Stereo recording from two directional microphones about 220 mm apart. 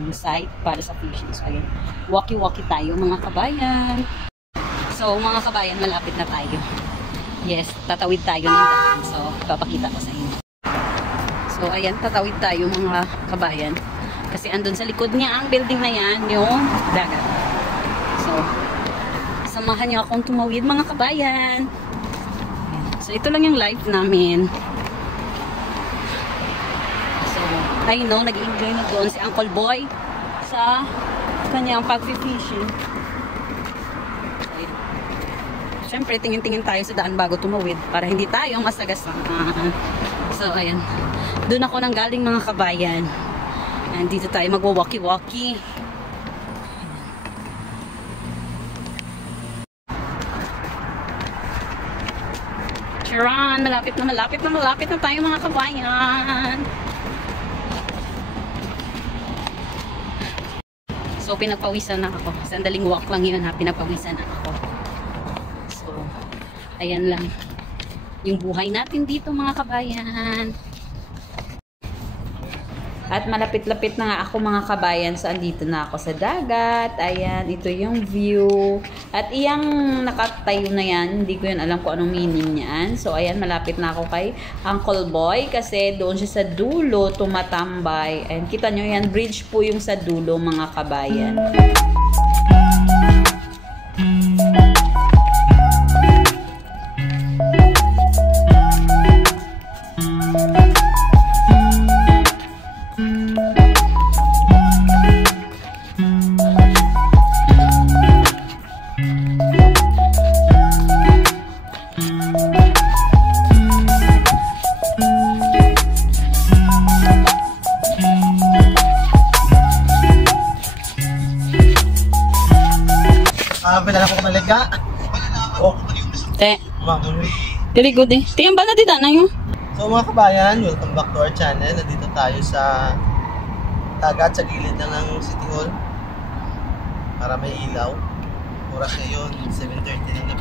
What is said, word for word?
site para sa fishing. So, ayun. Walkie-walkie tayo, mga kabayan. So, mga kabayan, malapit na tayo. Yes, tatawid tayo ng daan. So, papakita ko sa inyo. So, ayan, tatawid tayo, mga kabayan. Kasi andun sa likod niya, ang building na yan, yung dagat. So, samahan niyo akong tumawid, mga kabayan. Ayan. So, ito lang yung life namin. I know, nag-enjoy na doon si Uncle Boy sa kanyang pag-fishing. Siyempre, tingin-tingin tayo sa daan bago tumawid para hindi tayo masagasaan. So, ayan. Doon ako nang galing, mga kabayan. And dito tayo magwa-walkie-walkie. Charan! Malapit na, malapit na, malapit na tayo, mga kabayan. So, pinagpawisan na ako. Sandaling walk lang yun, ha. Pinagpawisan na ako. So, ayan lang. Yung buhay natin dito, mga kabayan. At malapit-lapit na nga ako, mga kabayan. So, andito na ako sa dagat. Ayan, ito yung view. At iyang nakatayo na yan. Hindi ko yun alam kung anong meaning niyan. So, ayan, malapit na ako kay Uncle Boy. Kasi doon siya sa dulo, tumatambay. And kita nyo yan, bridge po yung sa dulo, mga kabayan. Pinala ko malaga. Oh. Te. Very good eh. Tiyang ba na dito na yun? So mga kabayan, welcome back to our channel. Nandito tayo sa dagat sa gilid na ng City Hall para may ilaw. Oras ngayon, seven thirty na.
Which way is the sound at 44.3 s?
10° left (ahead or behind).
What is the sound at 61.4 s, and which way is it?
A woman's voice, centre (ahead or behind).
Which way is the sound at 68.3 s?
Centre (ahead or behind).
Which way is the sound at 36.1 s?
15° left (ahead or behind).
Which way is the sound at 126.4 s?
Centre (ahead or behind).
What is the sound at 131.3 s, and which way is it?
Speech, centre (ahead or behind).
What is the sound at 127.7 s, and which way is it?
Speech, centre (ahead or behind).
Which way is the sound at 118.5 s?
Centre (ahead or behind).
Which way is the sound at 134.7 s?
Centre (ahead or behind).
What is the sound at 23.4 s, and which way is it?
Speech, 10° left (ahead or behind).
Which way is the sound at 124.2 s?
20° left (ahead or behind).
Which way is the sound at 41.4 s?
15° left (ahead or behind).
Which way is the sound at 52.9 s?
5° left (ahead or behind).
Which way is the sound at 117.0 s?
Centre (ahead or behind).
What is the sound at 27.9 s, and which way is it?
Speech, 15° left (ahead or behind).